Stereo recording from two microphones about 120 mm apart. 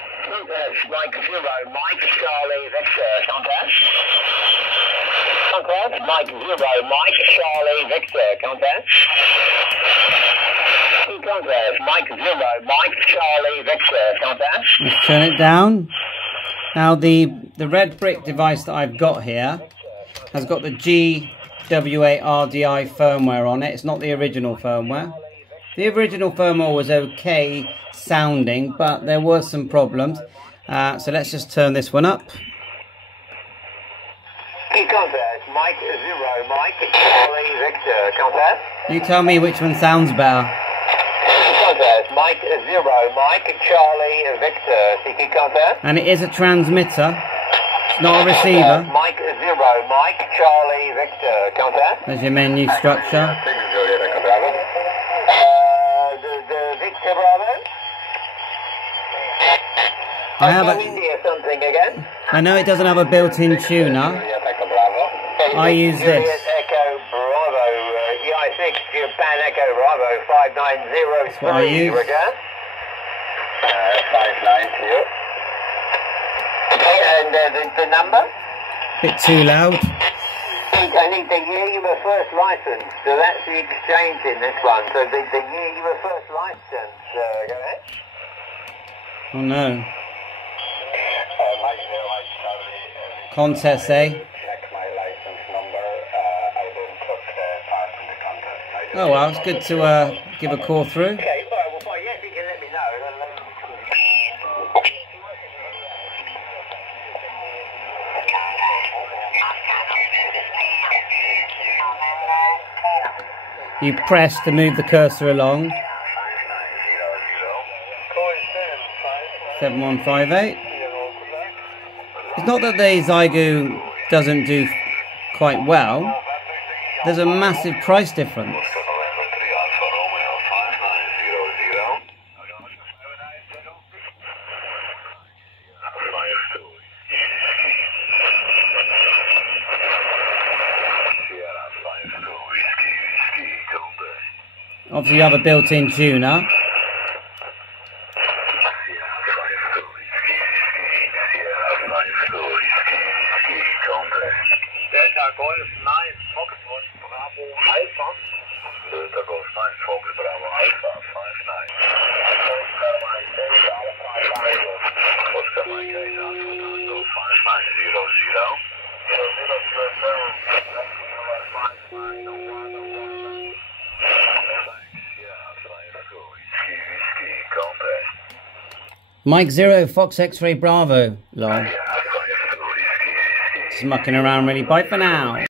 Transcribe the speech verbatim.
Mike Zero, Mike Charlie Victor, contact. Contact, Mike Zero, Mike Charlie Victor, contact. Contact, Mike Zero, Mike Charlie Victor, contact. Let's turn it down. Now the, the red brick device that I've got here has got the G W A R D I firmware on it. It's not the original firmware. The original firmware was okay sounding, but there were some problems. Uh, so let's just turn this one up. Contact, Mike Zero, Mike Charlie Victor, contact. You tell me which one sounds better. Contact, Mike Zero, Mike Charlie Victor, C P contact. And it is a transmitter, it's not a receiver. Contact, Mike Zero, Mike Charlie Victor, contact. There's your menu structure. Uh, the, the Victor Bravo. I have a, something again. I know it doesn't have a built-in tuner. I use this. Echo Bravo, uh, E I six, Japan Echo Bravo, five nine zero three. That's what I use. Uh, five nine zero. Okay, and uh, the, the number? Bit too loud. I need the year you were first licensed, so that's the exchange in this one. So the, the year you were first licensed, uh, go ahead. Oh no. Contest, eh? Check my license number. Uh, I didn't took uh, part in the contest. Oh well, it's good to uh, give a call through. Okay, well, well, yes, you can let me know. You press to move the cursor along. seven one five eight. It's not that the Xiegu doesn't do quite well. There's a massive price difference. Obviously you have a built-in tuner. Mike Zero, Fox X-Ray Bravo, lol. Just mucking around really. Bye for now.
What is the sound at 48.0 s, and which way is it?
Speech, 40° left (ahead or behind).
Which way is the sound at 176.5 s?
20° right (ahead or behind).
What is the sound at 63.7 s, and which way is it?
Speech, 10° left (ahead or behind).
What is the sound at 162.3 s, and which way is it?
Radio, 20° right (ahead or behind).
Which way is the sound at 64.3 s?
35° left (ahead or behind).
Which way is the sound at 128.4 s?
50° left (ahead or behind).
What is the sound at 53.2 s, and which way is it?
Radio, 35° left (ahead or behind).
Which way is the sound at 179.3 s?
90° right.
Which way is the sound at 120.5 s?
50° left (ahead or behind).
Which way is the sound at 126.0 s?
55° left (ahead or behind).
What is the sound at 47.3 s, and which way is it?
Radio, 35° left (ahead or behind).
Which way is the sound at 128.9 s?
50° left (ahead or behind).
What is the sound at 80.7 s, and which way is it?
Speech, 30° left (ahead or behind).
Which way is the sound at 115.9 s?
45° left (ahead or behind).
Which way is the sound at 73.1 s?
5° left (ahead or behind).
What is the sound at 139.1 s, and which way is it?
Radio, 20° right (ahead or behind).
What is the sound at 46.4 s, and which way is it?
Speech, 15° right (ahead or behind).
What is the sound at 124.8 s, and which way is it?
Radio, 55° left (ahead or behind).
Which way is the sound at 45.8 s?
10° right (ahead or behind).